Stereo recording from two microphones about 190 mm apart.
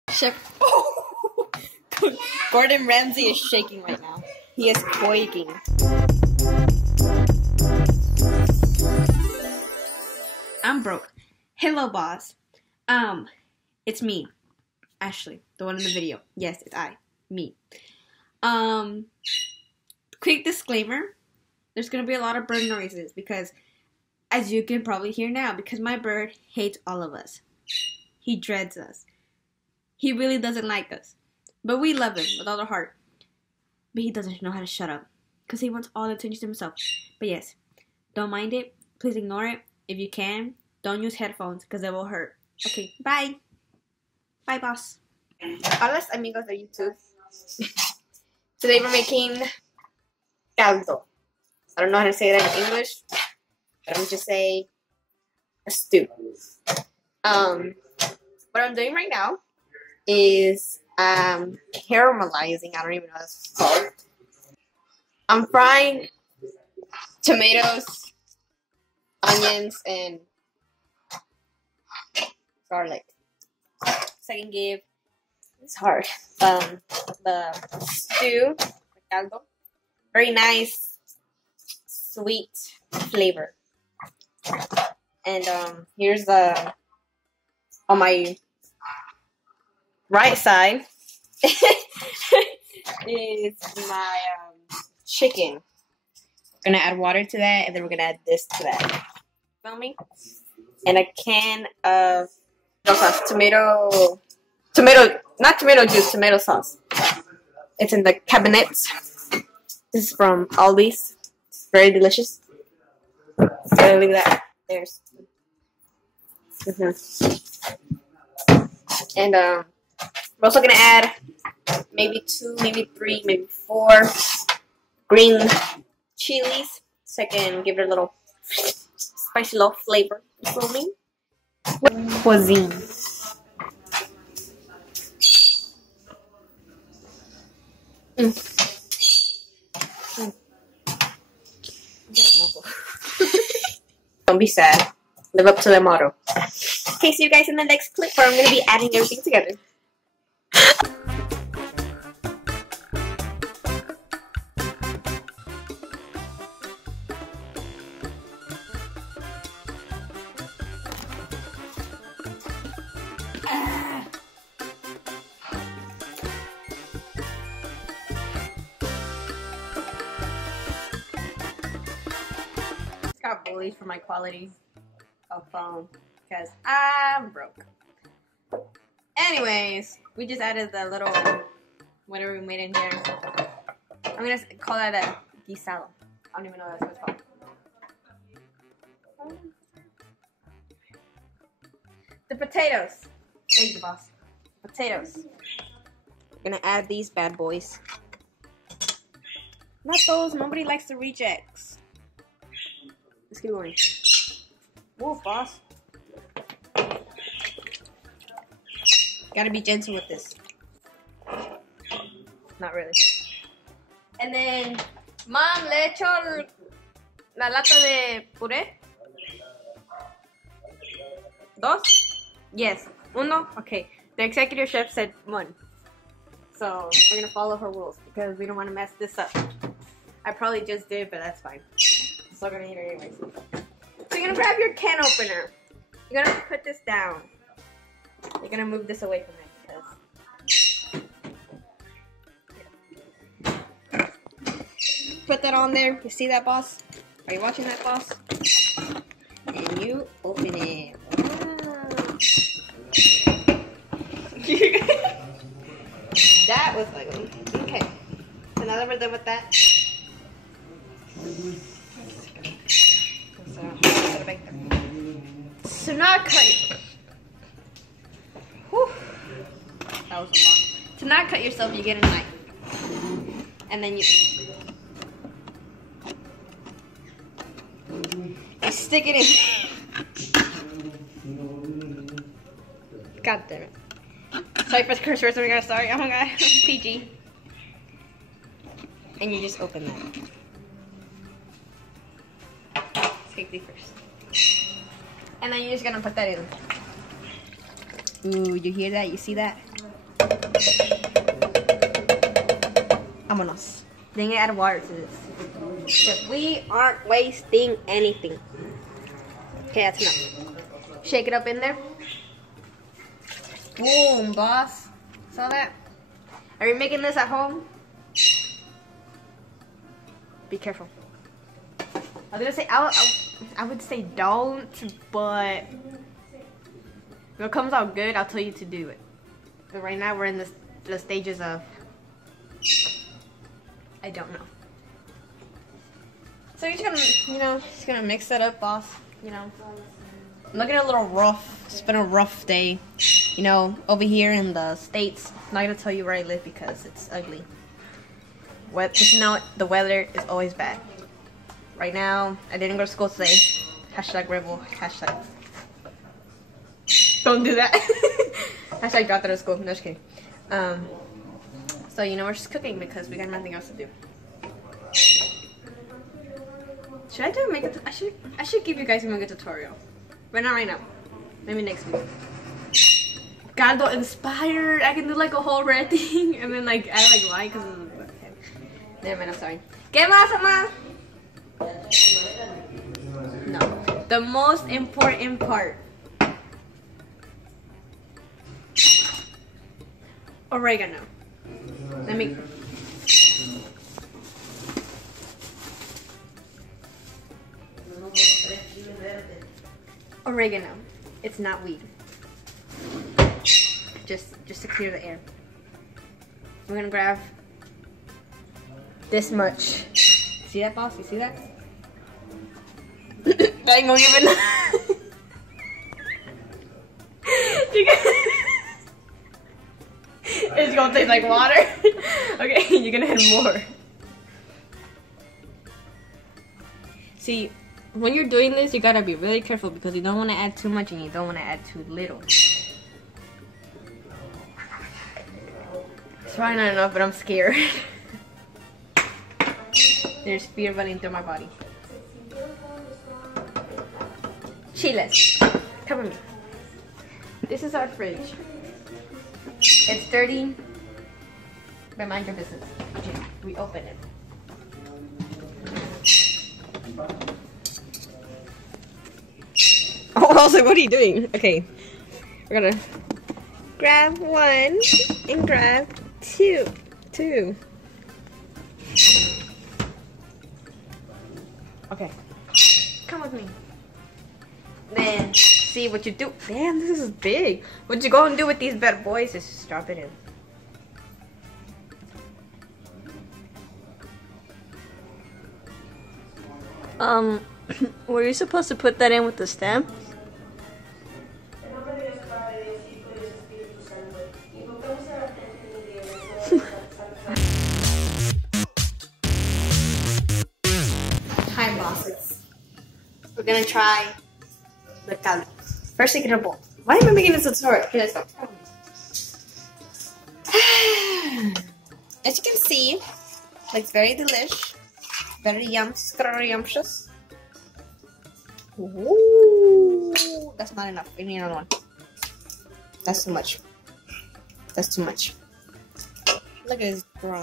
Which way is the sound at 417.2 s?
5° left (ahead or behind).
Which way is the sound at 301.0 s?
5° left (ahead or behind).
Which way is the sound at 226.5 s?
Centre (ahead or behind).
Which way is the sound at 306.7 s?
35° right (ahead or behind).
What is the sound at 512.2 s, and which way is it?
Speech, 40° right (ahead or behind).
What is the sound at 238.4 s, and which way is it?
A woman's voice, 15° right (ahead or behind).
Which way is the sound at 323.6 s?
Centre (ahead or behind).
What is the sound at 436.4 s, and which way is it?
A woman's voice, 5° right (ahead or behind).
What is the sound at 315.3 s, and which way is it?
Speech, 55° left (ahead or behind).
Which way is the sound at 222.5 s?
Centre (ahead or behind).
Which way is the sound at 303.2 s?
35° left (ahead or behind).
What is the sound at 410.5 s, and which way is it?
Speech, 30° left (ahead or behind).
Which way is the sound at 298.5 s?
40° left (ahead or behind).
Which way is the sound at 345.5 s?
5° right (ahead or behind).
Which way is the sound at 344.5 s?
15° left (ahead or behind).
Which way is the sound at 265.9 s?
15° right (ahead or behind).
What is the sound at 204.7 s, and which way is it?
Music, centre (ahead or behind).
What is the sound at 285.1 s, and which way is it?
Speech, 15° right (ahead or behind).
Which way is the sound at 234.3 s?
15° right (ahead or behind).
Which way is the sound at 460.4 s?
45° left (ahead or behind).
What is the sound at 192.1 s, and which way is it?
Speech, 5° left (ahead or behind).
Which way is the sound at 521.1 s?
5° right (ahead or behind).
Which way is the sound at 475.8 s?
Centre (ahead or behind).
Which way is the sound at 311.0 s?
5° right (ahead or behind).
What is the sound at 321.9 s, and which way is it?
Dishes, 15° left (ahead or behind).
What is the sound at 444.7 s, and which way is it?
Speech, 5° right (ahead or behind).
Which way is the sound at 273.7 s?
30° right (ahead or behind).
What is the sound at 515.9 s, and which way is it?
Speech, 10° left (ahead or behind).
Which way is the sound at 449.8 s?
10° right (ahead or behind).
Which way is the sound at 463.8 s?
50° left (ahead or behind).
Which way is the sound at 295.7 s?
Centre (ahead or behind).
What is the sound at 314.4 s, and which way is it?
Cutlery, 55° left (ahead or behind).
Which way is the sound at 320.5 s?
5° right (ahead or behind).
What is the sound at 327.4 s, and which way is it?
A woman's voice, 5° right (ahead or behind).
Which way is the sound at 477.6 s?
15° left (ahead or behind).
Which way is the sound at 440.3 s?
Centre (ahead or behind).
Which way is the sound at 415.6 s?
Centre (ahead or behind).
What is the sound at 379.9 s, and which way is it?
A woman's voice, 10° left (ahead or behind).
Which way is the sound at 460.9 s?
25° left (ahead or behind).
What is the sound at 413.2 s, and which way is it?
Hiccup, 20° left (ahead or behind).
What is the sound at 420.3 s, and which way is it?
Speech, centre (ahead or behind).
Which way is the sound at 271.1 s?
10° right (ahead or behind).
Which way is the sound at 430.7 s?
5° right (ahead or behind).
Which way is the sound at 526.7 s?
35° right (ahead or behind).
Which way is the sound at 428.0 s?
25° left (ahead or behind).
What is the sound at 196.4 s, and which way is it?
A woman's voice, 25° right (ahead or behind).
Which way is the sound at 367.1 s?
5° left (ahead or behind).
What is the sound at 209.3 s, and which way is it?
Speech, 35° left (ahead or behind).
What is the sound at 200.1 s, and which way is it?
Speech, 35° right (ahead or behind).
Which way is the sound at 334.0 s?
5° right (ahead or behind).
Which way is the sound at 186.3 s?
10° right (ahead or behind).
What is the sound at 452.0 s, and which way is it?
Speech, 5° right (ahead or behind).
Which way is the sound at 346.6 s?
10° left (ahead or behind).